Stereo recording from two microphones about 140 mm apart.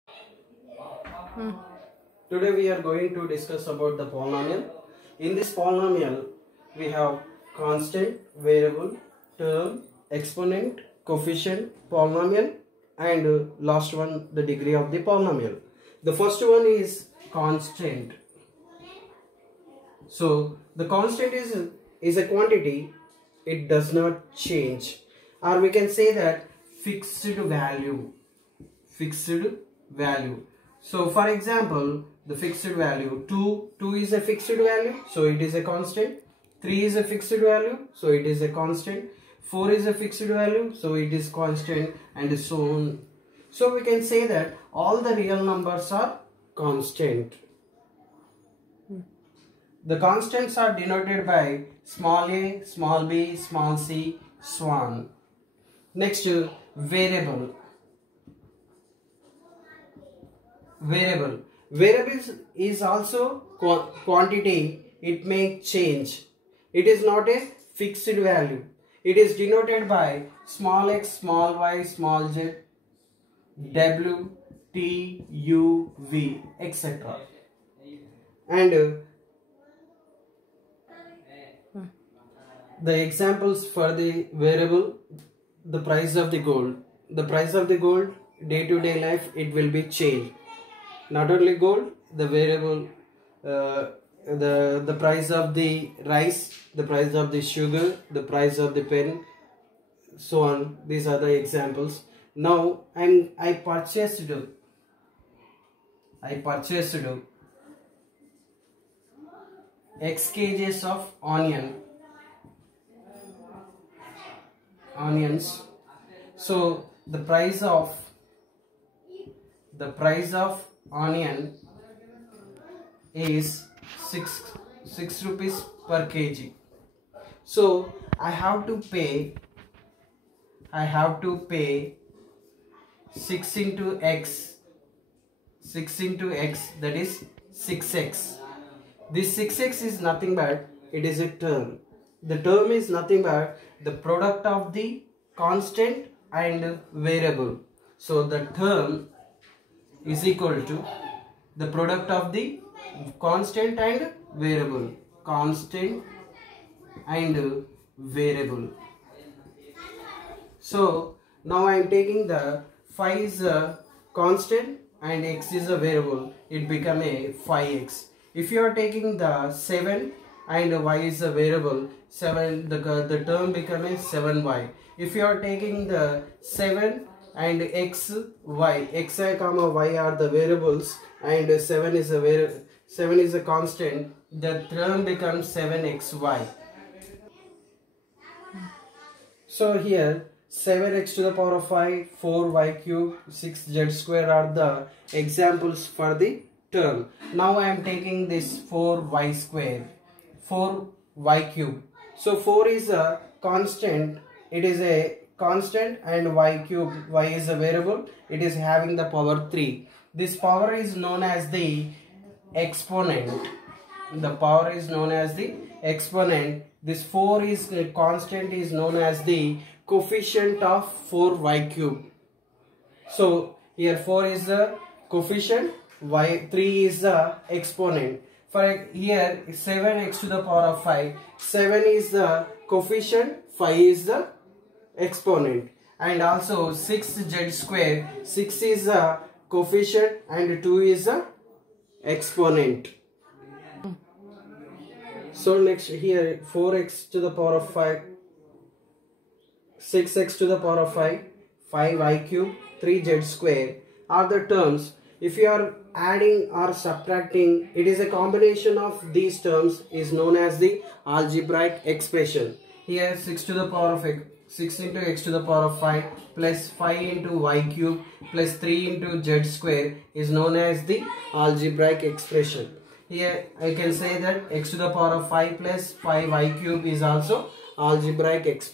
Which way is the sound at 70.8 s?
35° right (ahead or behind).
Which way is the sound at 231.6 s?
40° right (ahead or behind).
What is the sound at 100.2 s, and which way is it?
Speech, 45° right (ahead or behind).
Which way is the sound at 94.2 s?
30° right (ahead or behind).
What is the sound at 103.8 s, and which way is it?
Speech, 20° right (ahead or behind).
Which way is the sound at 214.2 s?
15° right (ahead or behind).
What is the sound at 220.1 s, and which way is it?
Speech, 50° right (ahead or behind).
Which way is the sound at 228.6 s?
15° right (ahead or behind).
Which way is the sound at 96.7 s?
40° right (ahead or behind).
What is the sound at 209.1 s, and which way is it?
Speech, 40° right (ahead or behind).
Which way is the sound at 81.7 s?
15° right (ahead or behind).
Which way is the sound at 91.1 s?
45° right (ahead or behind).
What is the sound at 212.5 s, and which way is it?
Speech, 15° right (ahead or behind).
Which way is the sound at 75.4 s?
25° right (ahead or behind).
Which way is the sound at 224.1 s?
25° right (ahead or behind).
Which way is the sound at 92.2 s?
35° right (ahead or behind).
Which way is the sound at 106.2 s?
20° right (ahead or behind).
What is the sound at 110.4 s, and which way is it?
Speech, 15° right (ahead or behind).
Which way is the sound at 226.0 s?
35° right (ahead or behind).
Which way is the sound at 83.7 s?
30° right (ahead or behind).